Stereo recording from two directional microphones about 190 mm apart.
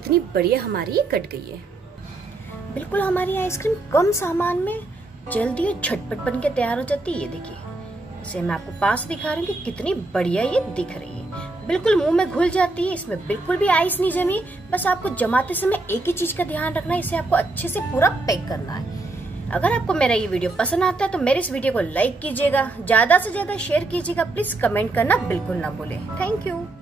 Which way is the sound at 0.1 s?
55° right (ahead or behind).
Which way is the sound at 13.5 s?
5° left (ahead or behind).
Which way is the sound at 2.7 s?
10° left (ahead or behind).